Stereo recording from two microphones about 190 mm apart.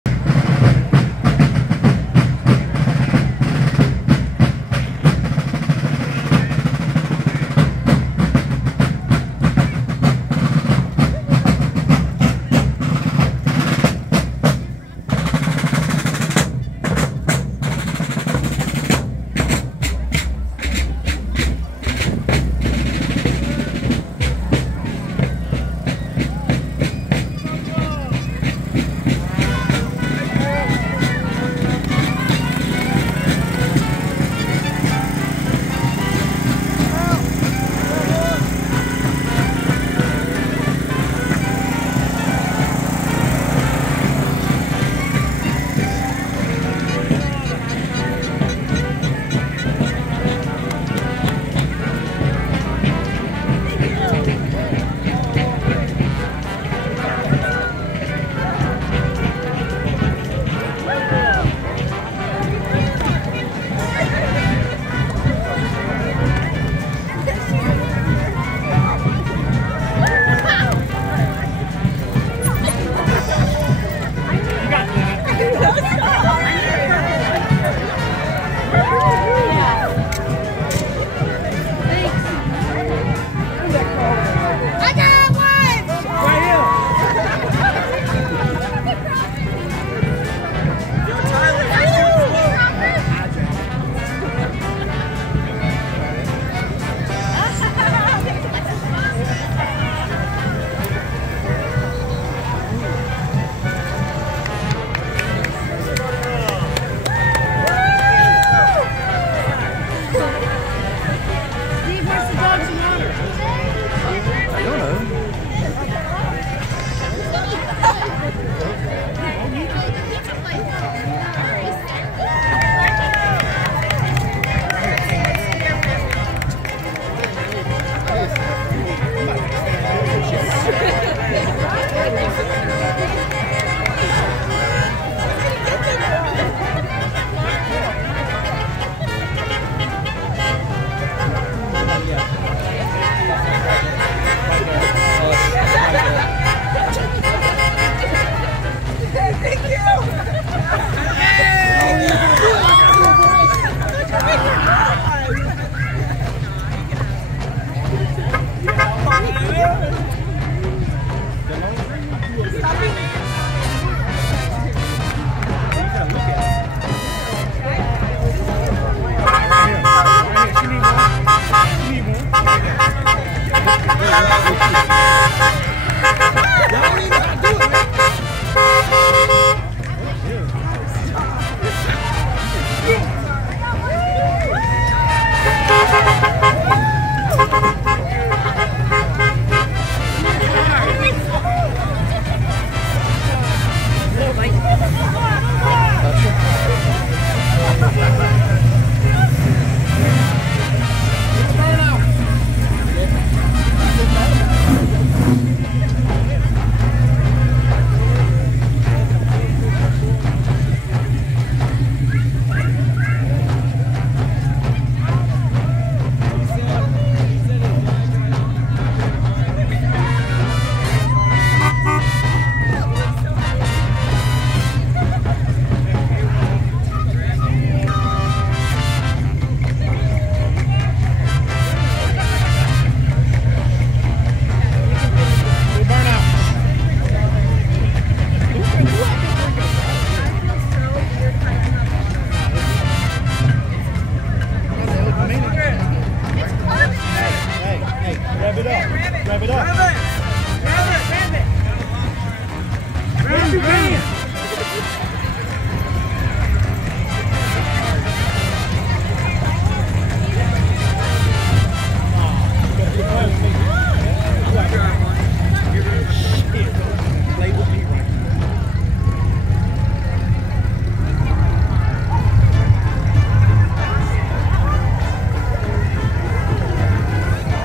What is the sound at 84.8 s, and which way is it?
Child singing, 55° right (ahead or behind).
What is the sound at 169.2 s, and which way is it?
Vehicle, 10° right (ahead or behind).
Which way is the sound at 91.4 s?
65° right (ahead or behind).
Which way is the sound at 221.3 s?
Centre (ahead or behind).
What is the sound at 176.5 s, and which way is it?
Vehicle, 60° right (ahead or behind).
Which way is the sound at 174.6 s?
5° right (ahead or behind).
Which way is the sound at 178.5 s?
20° left (ahead or behind).